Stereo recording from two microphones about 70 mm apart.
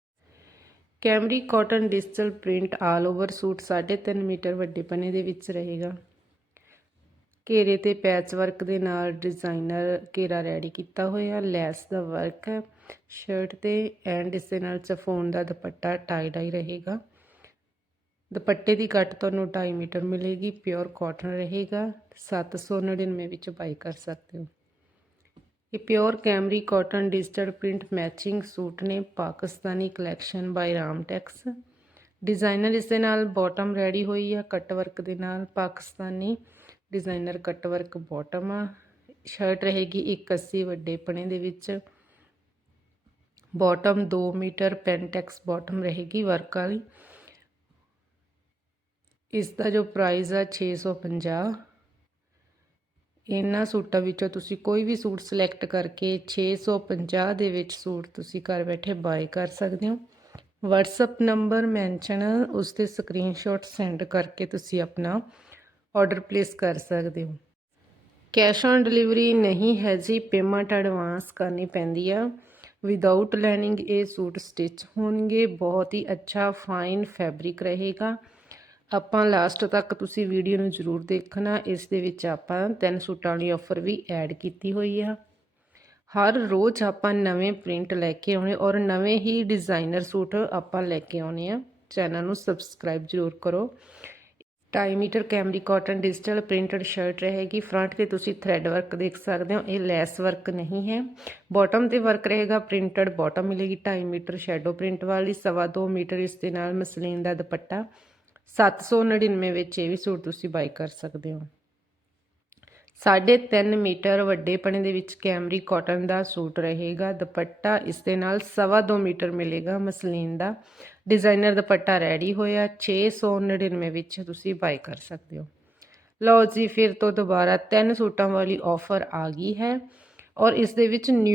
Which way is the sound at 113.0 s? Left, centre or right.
Right.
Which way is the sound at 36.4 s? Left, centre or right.
Right.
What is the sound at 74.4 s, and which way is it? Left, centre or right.
Speech, right.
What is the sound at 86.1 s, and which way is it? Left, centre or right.
A woman's voice, right.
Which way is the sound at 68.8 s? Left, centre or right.
Right.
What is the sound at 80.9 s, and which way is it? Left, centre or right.
A woman's voice, right.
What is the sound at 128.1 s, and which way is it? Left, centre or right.
A woman's voice, right.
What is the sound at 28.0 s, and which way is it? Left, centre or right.
Speech, right.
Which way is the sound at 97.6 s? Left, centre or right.
Right.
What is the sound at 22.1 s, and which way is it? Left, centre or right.
Speech, right.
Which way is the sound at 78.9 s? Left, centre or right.
Right.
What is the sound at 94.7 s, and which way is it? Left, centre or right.
A woman's voice, right.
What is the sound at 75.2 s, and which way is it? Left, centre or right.
A woman's voice, right.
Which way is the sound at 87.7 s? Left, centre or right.
Right.